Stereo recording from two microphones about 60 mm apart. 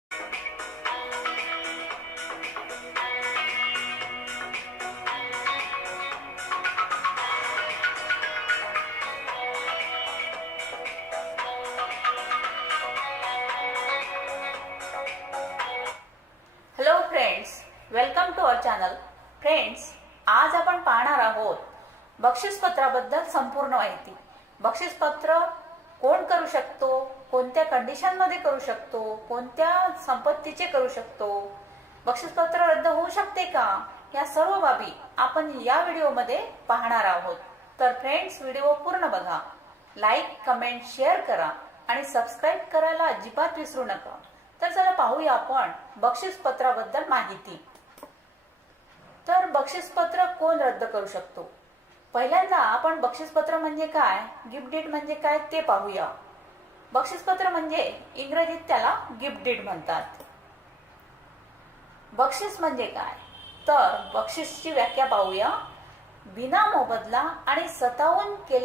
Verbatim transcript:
Hello friends, welcome to our channel. Friends, आज आपण पाहणार आहोत बक्षीसपत्राबद्दल संपूर्ण माहिती. बक्षीसपत्र कोण करू शकतो, कोणत्या कंडिशन मध्ये करू शकतो, कोणत्या संपत्तीचे करू शकतो, बक्षीसपत्र रद्द होऊ शकते का, या सर्व बाबी आपण या व्हिडिओमध्ये पाहणार आहोत. तर फ्रेंड्स, व्हिडिओ पूर्ण बघा, लाईक, कमेंट, शेअर करा आणि सबस्क्राईब करायला अजिबात विसरू नका. तर चला पाहूया आपण बक्षीसपत्राबद्दल माहिती. तर बक्षीसपत्र कोण रद्द करू शकतो? पहिल्यांदा आपण बक्षीसपत्र म्हणजे काय, गिफ्ट डीड म्हणजे काय ते पाहूया. बक्षीसपत्र म्हणजे इंग्रजीत त्याला गिफ्ट डीड म्हणतात. बक्षीस म्हणजे काय, तर बक्षीसची व्याख्या पाहूया. बिना मोबदला आणि स्वतःहून केले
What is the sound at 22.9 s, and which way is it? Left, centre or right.
A woman's voice, right.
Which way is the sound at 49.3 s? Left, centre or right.
Right.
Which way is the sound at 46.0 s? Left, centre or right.
Right.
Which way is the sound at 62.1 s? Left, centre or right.
Right.